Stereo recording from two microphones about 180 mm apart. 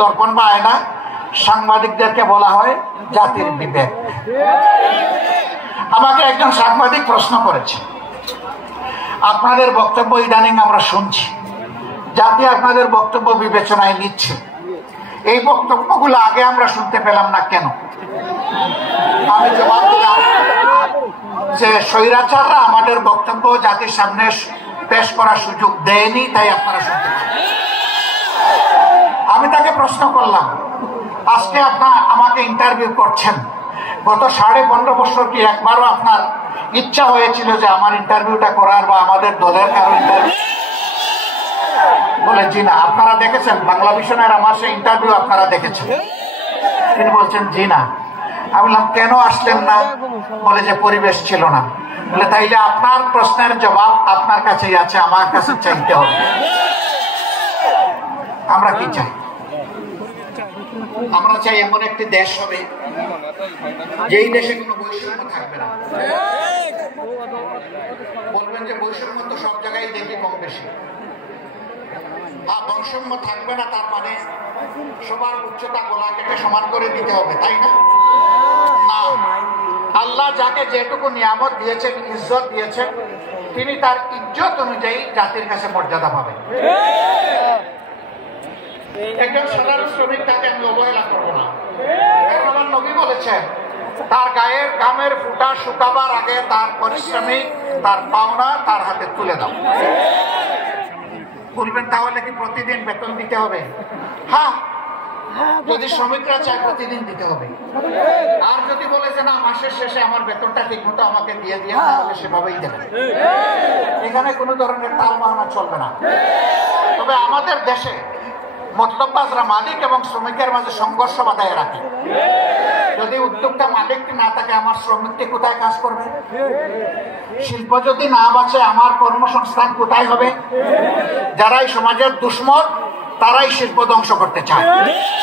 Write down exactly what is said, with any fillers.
দর্পণ বা আয়না সাংবাদিকদেরকে বলা হয় জাতির বিবেক। আমাকে একজন সাংবাদিক প্রশ্ন করেছে, আপনাদের বক্তব্য ইদানিং আমরা শুনছি, জাতি আপনাদের বক্তব্য বিবেচনায় নিচ্ছে, এই বক্তব্যগুলো আগে আমরা শুনতে পেলাম না কেন? আমি জবাব দিলাম যে স্বৈরাচাররা আমাদের বক্তব্য জাতির সামনে পেশ করার সুযোগ দেয়নি, তাই আপনারা শুনতে পারেন। আমি তাকে প্রশ্ন করলাম, আজকে আপনার আমাকে ইন্টারভিউ করছেন, গত সাড়ে পনেরো বছর কি একবারও আপনার ইচ্ছা হয়েছিল যে আমার ইন্টারভিউটা করার বা আমাদের দলের কারো ইন্টারভিউ? বলে জি না। আপনারা দেখেছেন বাংলা ভিশনের আমার সেই ইন্টারভিউ আপনারা দেখেছেন? তিনি বলছেন জি না। আমি বললাম কেন আসলেন না? বলে যে পরিবেশ ছিল না। বলে তাইলে আপনার প্রশ্নের জবাব আপনার কাছেই আছে, আমার কাছে চাইতে হবে। আমরা কি চাই? আমরা চাই এমন একটি দেশ হবে যেই দেশে কোনো বৈষম্য থাকবে না। বলবেন যে বৈষম্য তো সব জায়গায় দেখি কম বেশি, আর বৈষম্য থাকবে না তার মানে সবার উচ্চতা গলা কেটে সমান করে দিতে হবে, তাই না? না, আল্লাহ যাকে যেটুকু নিয়ামত দিয়েছেন, ইজ্জত দিয়েছেন, তিনি তার ইজ্জত অনুযায়ী জাতির কাছে মর্যাদা পাবেন। একজন সাধারণ শ্রমিক, তাকে আমি অবহেলা করবো না, কারণ আমার নবী বলেছেন তার গায়ের ঘামের ফুটা শুকাবার আগে তার পরিশ্রমিক, তার পাওনা তার হাতে তুলে দাও। বলবেন তাহলে কি প্রতিদিন বেতন দিতে হবে? হ্যাঁ, যদি শ্রমিকরা চায় প্রতিদিন দিতে হবে। আর যদি বলে যে না মাসের শেষে আমার বেতনটা ঠিক মতো আমাকে দিয়ে দিয়ে, তাহলে সেভাবেই দেবে। এখানে কোনো ধরনের তাল বাহানা চলবে না। তবে আমাদের দেশে মতলববাজরা মালিক এবং শ্রমিকের মাঝে সংঘর্ষ বাধায় রাখে। যদি উদ্যোগটা মালিকটি না থাকে, আমার শ্রমিকটি কোথায় কাজ করবে? শিল্প যদি না বাঁচে, আমার কর্মসংস্থান কোথায় হবে? যারাই সমাজের দুশ্মন, তারাই শিল্প ধ্বংস করতে চায়।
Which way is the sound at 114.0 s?
30° left (ahead or behind).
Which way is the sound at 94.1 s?
10° right (ahead or behind).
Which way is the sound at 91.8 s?
25° right (ahead or behind).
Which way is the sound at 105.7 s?
35° left (ahead or behind).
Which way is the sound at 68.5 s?
75° left (ahead or behind).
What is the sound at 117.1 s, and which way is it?
A man's voice, centre (ahead or behind).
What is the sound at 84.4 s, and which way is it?
A woman's voice, 10° right (ahead or behind).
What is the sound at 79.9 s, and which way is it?
A man's voice, 40° left (ahead or behind).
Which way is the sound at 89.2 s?
50° right (ahead or behind).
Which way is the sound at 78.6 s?
40° left (ahead or behind).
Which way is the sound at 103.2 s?
10° left (ahead or behind).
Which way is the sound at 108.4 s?
70° left (ahead or behind).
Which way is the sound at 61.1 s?
65° left (ahead or behind).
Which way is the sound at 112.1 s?
45° left (ahead or behind).